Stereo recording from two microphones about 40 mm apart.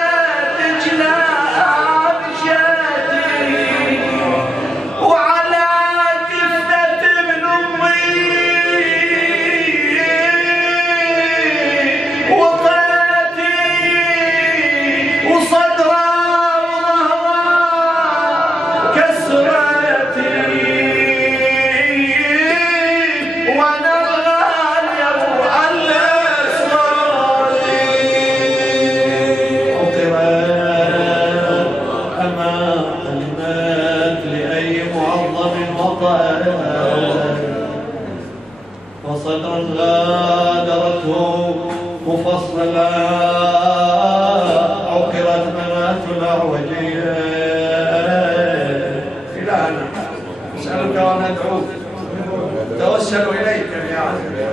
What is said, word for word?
وصدرا غادرته مفصلا عقرت منات الأعوجية. إلهنا نسألك وندعوك توسل إليك يا عزيز.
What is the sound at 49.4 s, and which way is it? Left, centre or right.
Music, centre.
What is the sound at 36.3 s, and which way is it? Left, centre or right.
Mantra, centre.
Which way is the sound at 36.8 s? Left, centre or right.
Centre.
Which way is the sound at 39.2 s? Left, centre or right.
Centre.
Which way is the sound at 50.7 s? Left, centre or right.
Centre.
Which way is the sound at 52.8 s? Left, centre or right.
Centre.